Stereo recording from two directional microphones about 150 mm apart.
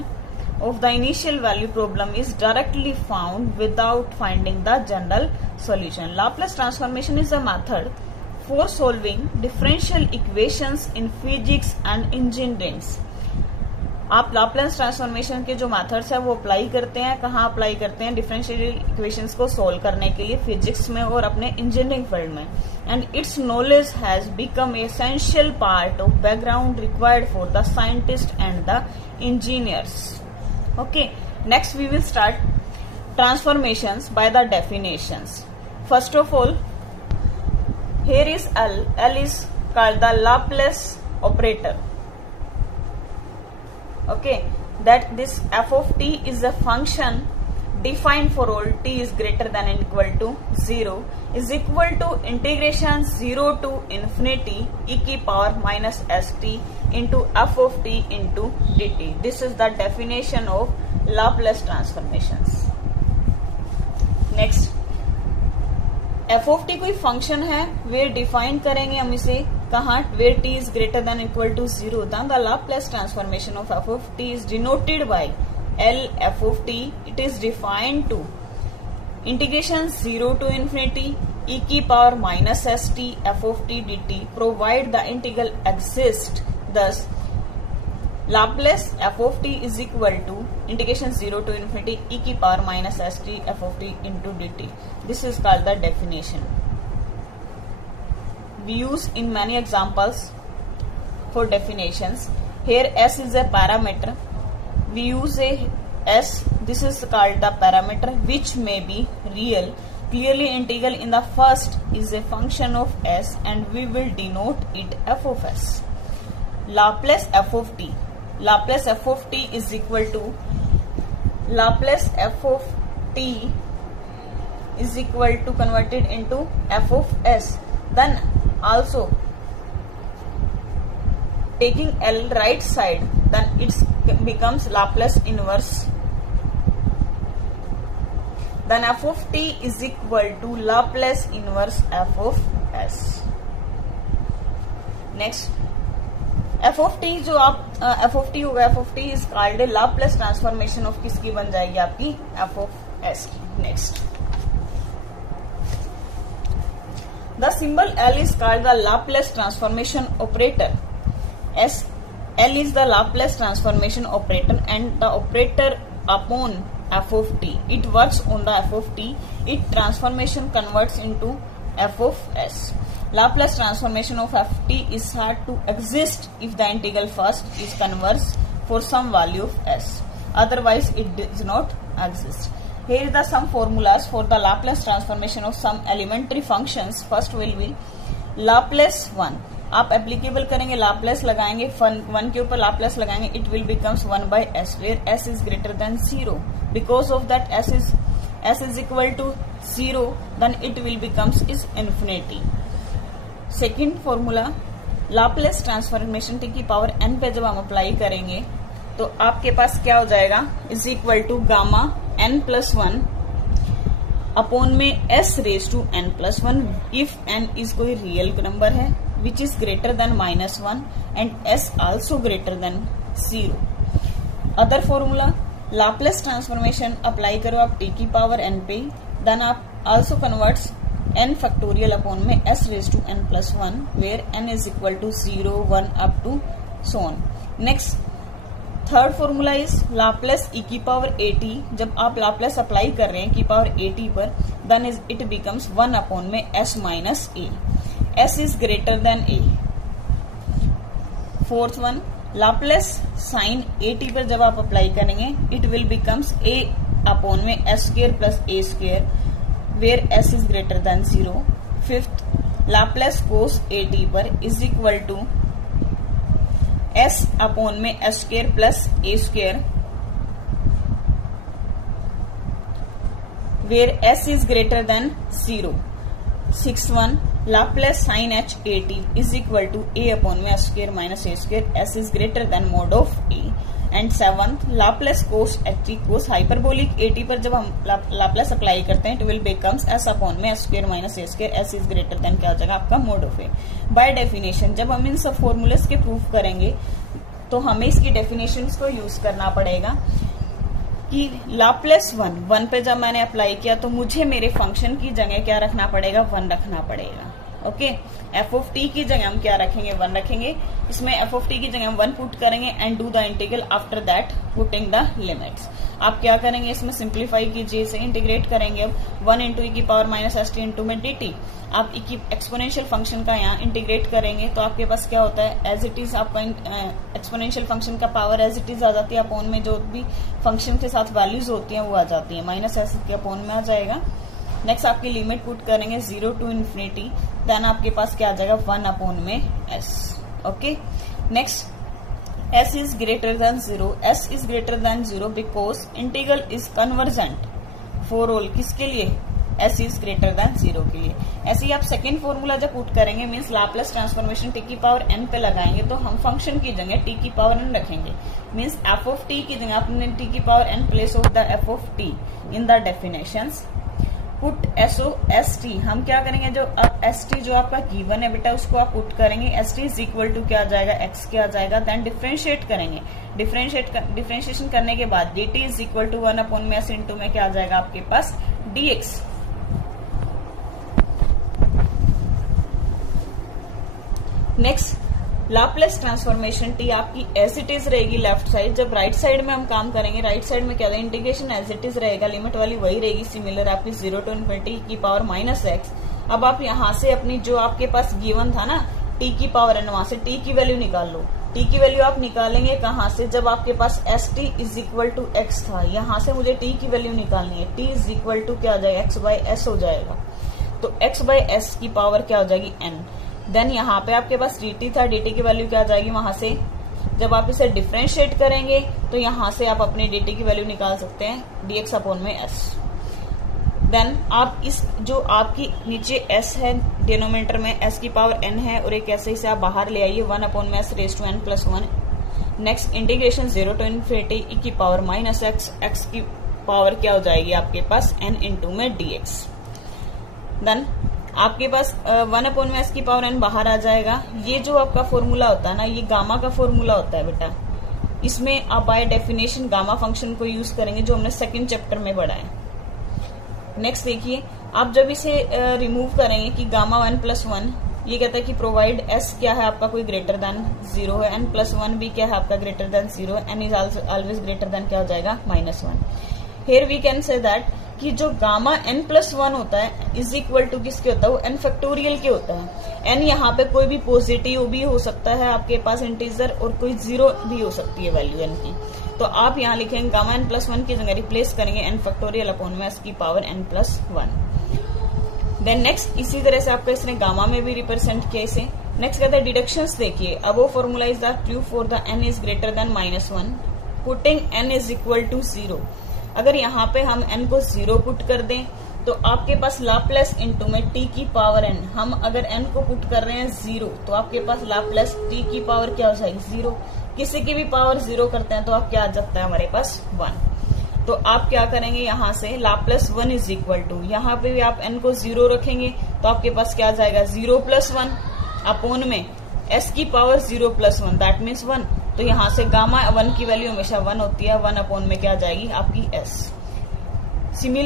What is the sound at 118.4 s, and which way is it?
A woman's voice, 40° left (ahead or behind).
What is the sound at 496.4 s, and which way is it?
A woman's voice, 45° left (ahead or behind).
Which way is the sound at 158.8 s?
40° left (ahead or behind).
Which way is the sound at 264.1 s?
50° left (ahead or behind).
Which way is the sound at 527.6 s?
50° left (ahead or behind).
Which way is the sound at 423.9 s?
35° left (ahead or behind).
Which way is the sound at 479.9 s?
50° left (ahead or behind).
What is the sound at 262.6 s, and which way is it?
A woman's voice, 50° left (ahead or behind).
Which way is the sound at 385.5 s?
50° left (ahead or behind).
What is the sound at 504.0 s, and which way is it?
A woman's voice, 35° left (ahead or behind).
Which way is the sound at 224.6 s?
40° left (ahead or behind).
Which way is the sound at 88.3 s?
30° left (ahead or behind).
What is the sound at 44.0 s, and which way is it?
A woman's voice, 10° left (ahead or behind).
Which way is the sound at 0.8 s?
30° left (ahead or behind).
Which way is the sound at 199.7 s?
35° left (ahead or behind).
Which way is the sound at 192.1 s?
35° left (ahead or behind).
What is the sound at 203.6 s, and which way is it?
A woman's voice, 35° left (ahead or behind).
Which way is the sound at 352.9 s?
55° left (ahead or behind).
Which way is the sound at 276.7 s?
45° left (ahead or behind).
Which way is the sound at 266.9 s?
50° left (ahead or behind).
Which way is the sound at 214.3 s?
35° left (ahead or behind).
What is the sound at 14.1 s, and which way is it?
A woman's voice, 30° left (ahead or behind).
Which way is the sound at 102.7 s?
30° left (ahead or behind).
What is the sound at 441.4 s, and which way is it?
Speech, 45° left (ahead or behind).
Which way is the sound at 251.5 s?
40° left (ahead or behind).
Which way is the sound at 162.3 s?
35° left (ahead or behind).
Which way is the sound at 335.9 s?
40° left (ahead or behind).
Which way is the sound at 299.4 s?
35° left (ahead or behind).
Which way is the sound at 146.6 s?
30° left (ahead or behind).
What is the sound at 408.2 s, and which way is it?
A woman's voice, 25° left (ahead or behind).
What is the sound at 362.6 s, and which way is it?
A woman's voice, 65° left (ahead or behind).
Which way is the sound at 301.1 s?
50° left (ahead or behind).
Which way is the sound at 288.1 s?
50° left (ahead or behind).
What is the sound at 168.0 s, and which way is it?
A woman's voice, 35° left (ahead or behind).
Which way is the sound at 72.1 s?
35° left (ahead or behind).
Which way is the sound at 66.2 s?
35° left (ahead or behind).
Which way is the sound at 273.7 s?
45° left (ahead or behind).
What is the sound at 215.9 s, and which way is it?
A woman's voice, 40° left (ahead or behind).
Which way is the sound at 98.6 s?
30° left (ahead or behind).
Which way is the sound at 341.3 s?
40° left (ahead or behind).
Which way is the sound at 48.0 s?
10° left (ahead or behind).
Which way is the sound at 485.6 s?
45° left (ahead or behind).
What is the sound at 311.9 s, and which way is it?
A woman's voice, 55° left (ahead or behind).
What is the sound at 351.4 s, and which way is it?
A woman's voice, 40° left (ahead or behind).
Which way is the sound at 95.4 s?
35° left (ahead or behind).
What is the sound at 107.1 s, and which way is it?
A woman's voice, 30° left (ahead or behind).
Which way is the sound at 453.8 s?
40° left (ahead or behind).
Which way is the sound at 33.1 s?
30° left (ahead or behind).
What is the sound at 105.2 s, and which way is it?
A woman's voice, 30° left (ahead or behind).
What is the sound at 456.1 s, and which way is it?
Speech, 40° left (ahead or behind).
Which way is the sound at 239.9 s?
40° left (ahead or behind).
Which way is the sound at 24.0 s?
30° left (ahead or behind).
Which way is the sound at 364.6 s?
65° left (ahead or behind).